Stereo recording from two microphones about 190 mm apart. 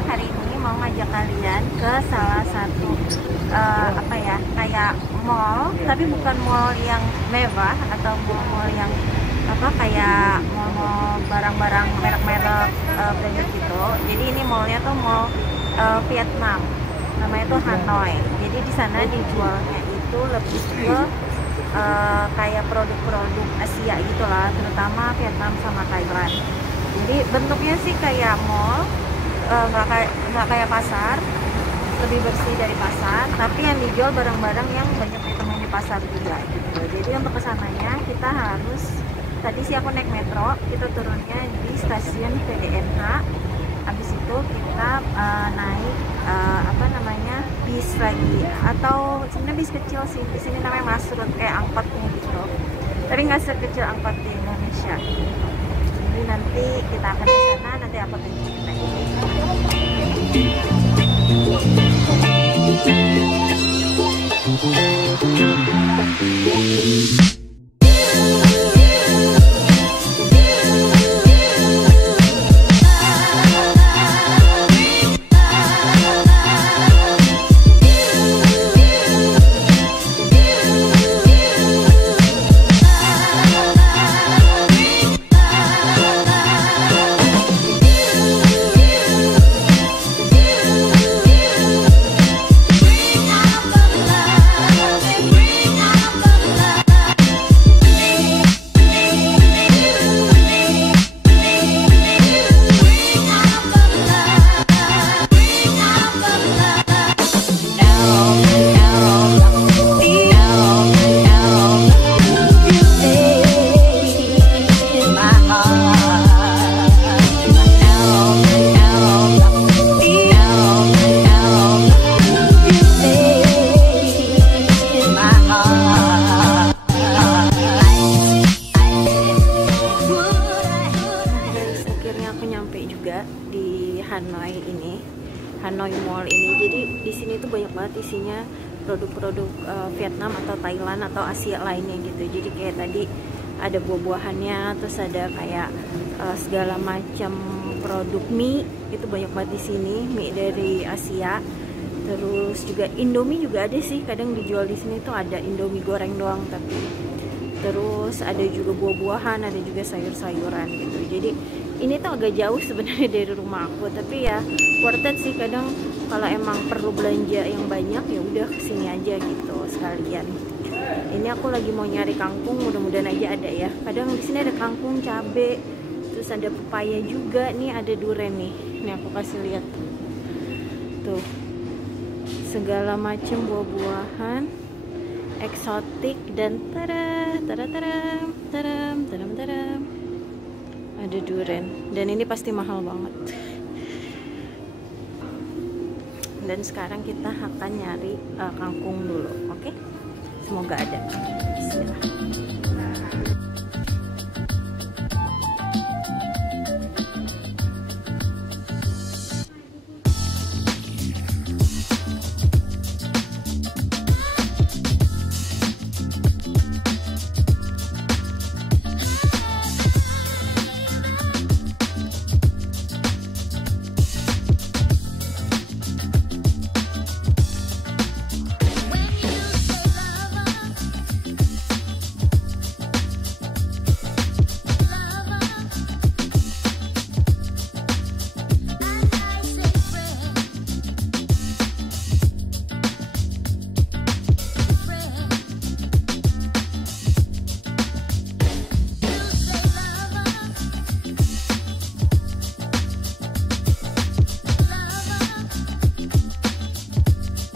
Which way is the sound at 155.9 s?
5° right (ahead or behind).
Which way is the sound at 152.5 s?
10° right (ahead or behind).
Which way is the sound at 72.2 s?
Centre (ahead or behind).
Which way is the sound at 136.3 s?
Centre (ahead or behind).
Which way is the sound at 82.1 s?
Centre (ahead or behind).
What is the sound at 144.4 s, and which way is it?
Speech, 10° right (ahead or behind).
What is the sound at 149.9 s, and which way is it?
Speech, 10° right (ahead or behind).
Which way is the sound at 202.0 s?
25° left (ahead or behind).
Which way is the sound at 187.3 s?
Centre (ahead or behind).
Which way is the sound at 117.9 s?
10° right (ahead or behind).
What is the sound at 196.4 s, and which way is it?
A woman's voice, 5° right (ahead or behind).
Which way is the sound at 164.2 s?
Centre (ahead or behind).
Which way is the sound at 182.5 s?
10° right (ahead or behind).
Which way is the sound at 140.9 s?
10° right (ahead or behind).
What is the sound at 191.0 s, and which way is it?
A woman's voice, centre (ahead or behind).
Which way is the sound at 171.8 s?
5° right (ahead or behind).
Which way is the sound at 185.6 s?
5° right (ahead or behind).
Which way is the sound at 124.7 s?
10° right (ahead or behind).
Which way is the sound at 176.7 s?
10° right (ahead or behind).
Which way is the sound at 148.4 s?
10° right (ahead or behind).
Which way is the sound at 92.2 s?
Centre (ahead or behind).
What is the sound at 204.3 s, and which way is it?
Music, 25° left (ahead or behind).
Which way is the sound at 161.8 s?
5° right (ahead or behind).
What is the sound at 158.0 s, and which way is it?
Speech, 15° right (ahead or behind).